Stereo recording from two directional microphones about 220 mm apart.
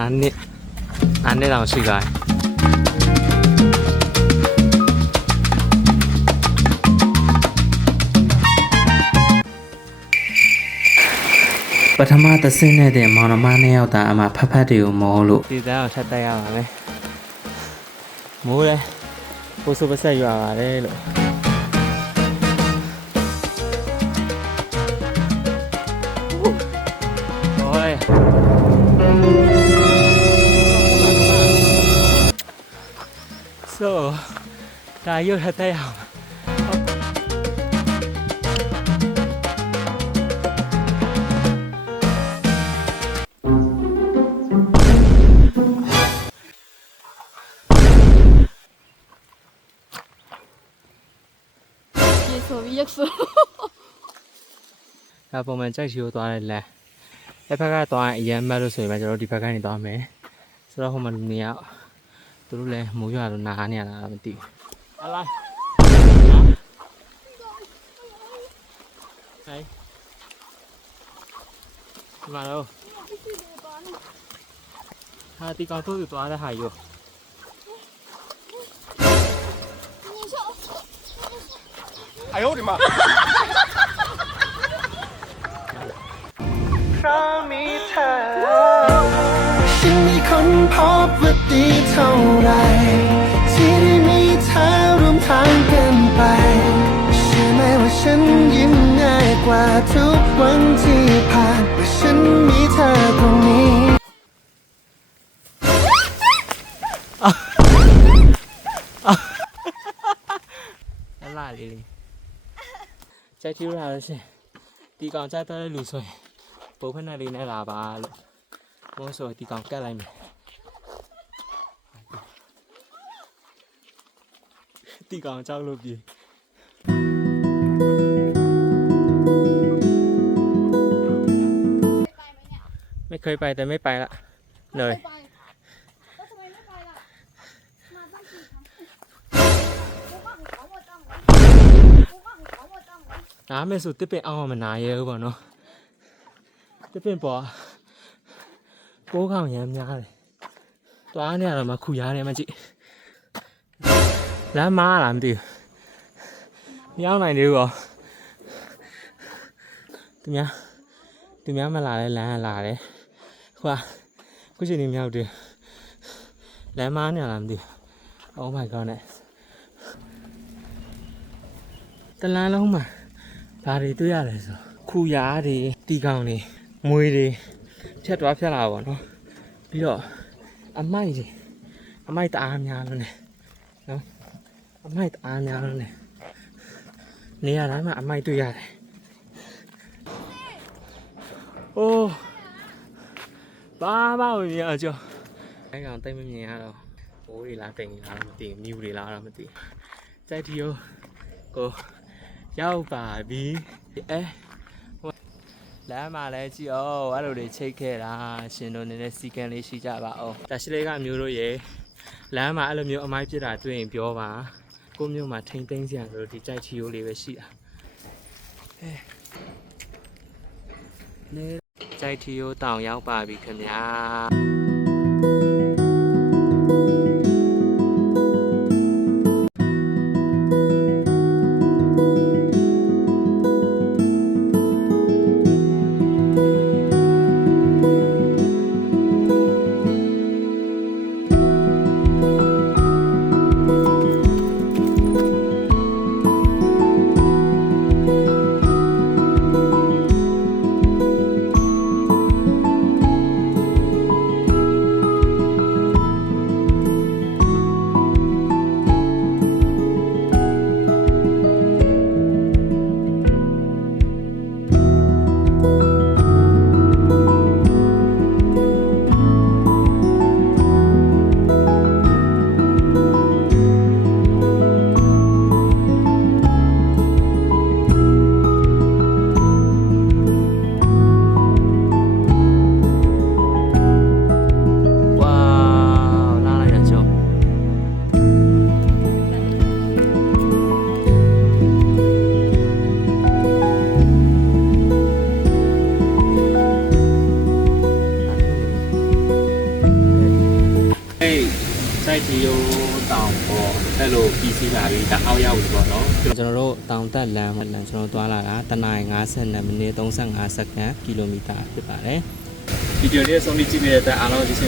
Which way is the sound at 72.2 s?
5° right (ahead or behind).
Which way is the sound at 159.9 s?
10° right (ahead or behind).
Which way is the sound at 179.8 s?
5° right (ahead or behind).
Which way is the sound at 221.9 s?
10° left (ahead or behind).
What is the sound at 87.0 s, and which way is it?
Music, centre (ahead or behind).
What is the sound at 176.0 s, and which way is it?
Speech, 5° right (ahead or behind).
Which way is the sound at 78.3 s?
15° right (ahead or behind).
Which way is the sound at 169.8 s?
15° right (ahead or behind).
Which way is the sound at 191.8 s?
10° right (ahead or behind).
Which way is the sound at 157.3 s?
10° right (ahead or behind).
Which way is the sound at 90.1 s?
Centre (ahead or behind).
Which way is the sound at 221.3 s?
10° right (ahead or behind).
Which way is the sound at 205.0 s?
Centre (ahead or behind).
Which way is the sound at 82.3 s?
Centre (ahead or behind).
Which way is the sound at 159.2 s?
10° left (ahead or behind).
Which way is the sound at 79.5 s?
15° right (ahead or behind).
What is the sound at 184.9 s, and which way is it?
Dog, 15° right (ahead or behind).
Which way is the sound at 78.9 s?
10° right (ahead or behind).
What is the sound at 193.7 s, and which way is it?
Speech, 5° right (ahead or behind).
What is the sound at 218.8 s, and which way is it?
Speech, 5° left (ahead or behind).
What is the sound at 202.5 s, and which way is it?
Speech, 5° right (ahead or behind).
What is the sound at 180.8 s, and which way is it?
Speech, 15° right (ahead or behind).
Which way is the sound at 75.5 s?
5° left (ahead or behind).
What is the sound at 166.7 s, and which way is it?
Speech, centre (ahead or behind).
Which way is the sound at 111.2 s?
Centre (ahead or behind).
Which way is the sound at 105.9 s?
Centre (ahead or behind).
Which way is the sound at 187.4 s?
5° right (ahead or behind).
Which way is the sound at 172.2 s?
5° right (ahead or behind).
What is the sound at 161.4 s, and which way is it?
Speech, 10° right (ahead or behind).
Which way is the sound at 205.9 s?
5° left (ahead or behind).